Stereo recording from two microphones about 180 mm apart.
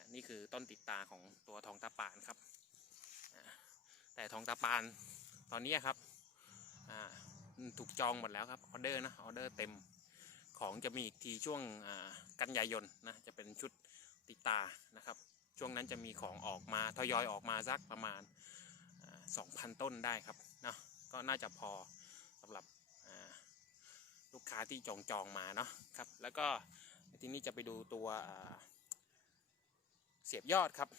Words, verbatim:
นี่คือต้นติดตาของตัวทองตาปานครับแต่ทองตาปานตอนนี้ครับถูกจองหมดแล้วครับออเดอร์นะออเดอร์เต็มของจะมีอีกทีช่วงกันยายนนะจะเป็นชุดติดตานะครับช่วงนั้นจะมีของออกมาทยอยออกมาสักประมาณ สองพัน ต้นได้ครับนะก็น่าจะพอสำหรับลูกค้าที่จองจองมาเนาะครับแล้วก็ทีนี้จะไปดูตัวเสียบยอดครับ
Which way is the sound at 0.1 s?
Centre (ahead or behind).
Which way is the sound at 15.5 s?
15° left (ahead or behind).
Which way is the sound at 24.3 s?
15° left (ahead or behind).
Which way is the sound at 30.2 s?
15° left (ahead or behind).